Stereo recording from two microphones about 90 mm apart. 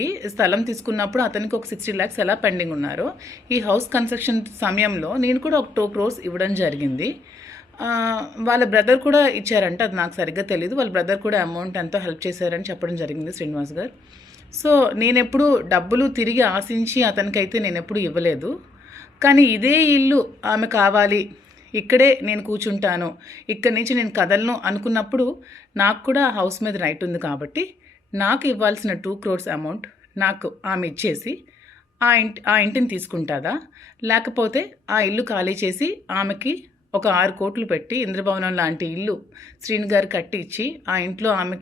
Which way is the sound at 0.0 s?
35° right (ahead or behind).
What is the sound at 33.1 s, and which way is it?
Speech, 35° right (ahead or behind).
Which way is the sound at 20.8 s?
30° right (ahead or behind).